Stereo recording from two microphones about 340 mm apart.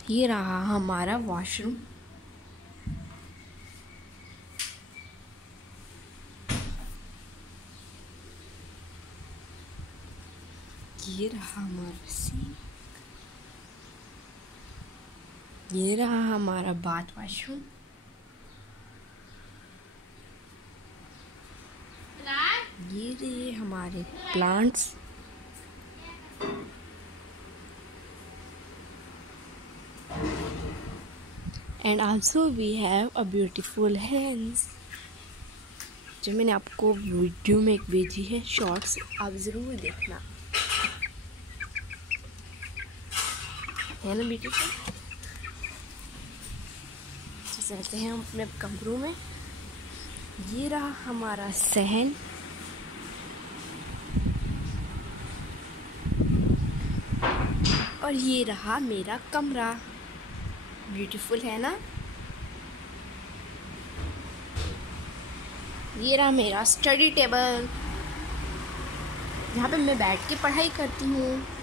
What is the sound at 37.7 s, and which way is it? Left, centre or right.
Speech, centre.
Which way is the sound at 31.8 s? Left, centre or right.
Centre.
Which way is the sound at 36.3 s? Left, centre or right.
Right.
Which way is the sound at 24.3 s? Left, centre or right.
Centre.